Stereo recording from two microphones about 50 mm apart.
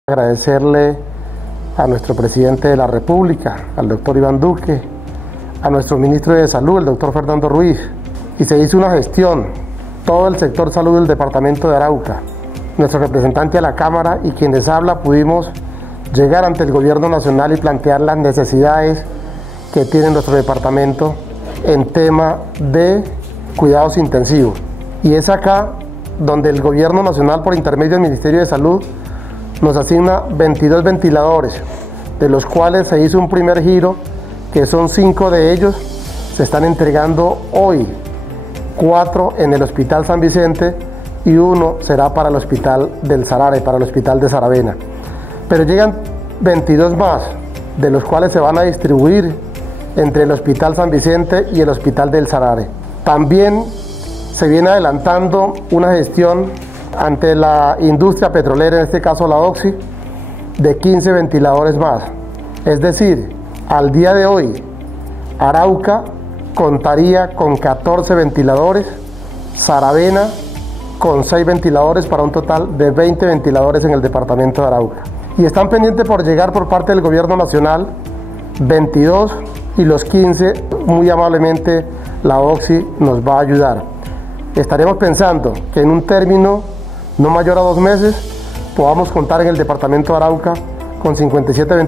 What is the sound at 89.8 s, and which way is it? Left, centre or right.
Speech, right.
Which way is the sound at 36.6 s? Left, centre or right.
Right.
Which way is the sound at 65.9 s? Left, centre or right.
Right.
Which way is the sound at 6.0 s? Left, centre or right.
Right.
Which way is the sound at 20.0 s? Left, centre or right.
Centre.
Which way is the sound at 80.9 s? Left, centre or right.
Right.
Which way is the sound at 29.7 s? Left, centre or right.
Right.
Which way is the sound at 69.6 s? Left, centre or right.
Right.